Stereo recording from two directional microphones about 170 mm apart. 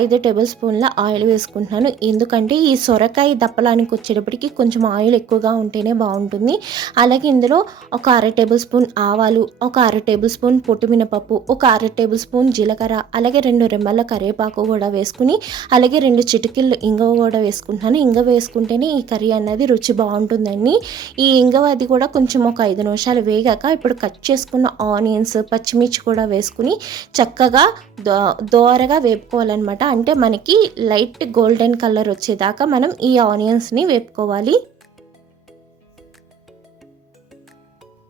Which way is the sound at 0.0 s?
25° right (ahead or behind).